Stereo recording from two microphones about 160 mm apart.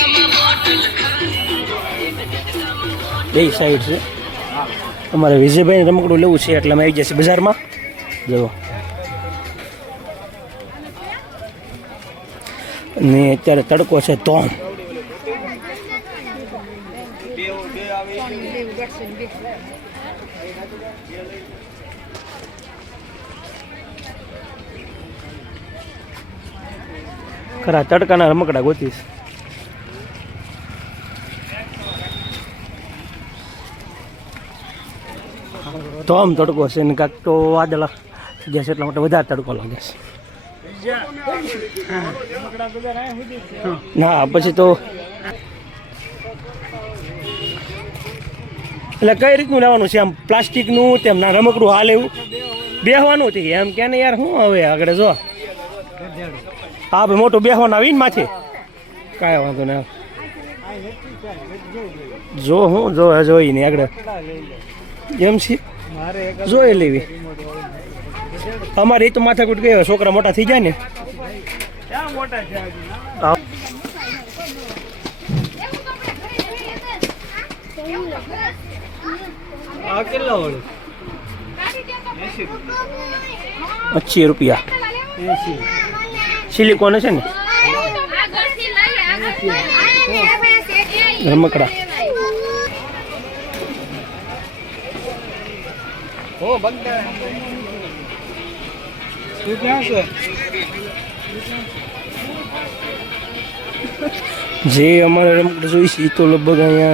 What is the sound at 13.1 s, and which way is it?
Speech, 45° right (ahead or behind).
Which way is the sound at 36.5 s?
25° right (ahead or behind).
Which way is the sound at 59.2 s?
65° right (ahead or behind).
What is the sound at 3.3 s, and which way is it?
Speech, 35° right (ahead or behind).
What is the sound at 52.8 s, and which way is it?
Speech, 75° right (ahead or behind).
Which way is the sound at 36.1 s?
40° right (ahead or behind).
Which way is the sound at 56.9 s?
35° right (ahead or behind).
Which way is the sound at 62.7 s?
20° right (ahead or behind).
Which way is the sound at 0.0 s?
70° right (ahead or behind).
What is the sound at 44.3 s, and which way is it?
Speech, 30° right (ahead or behind).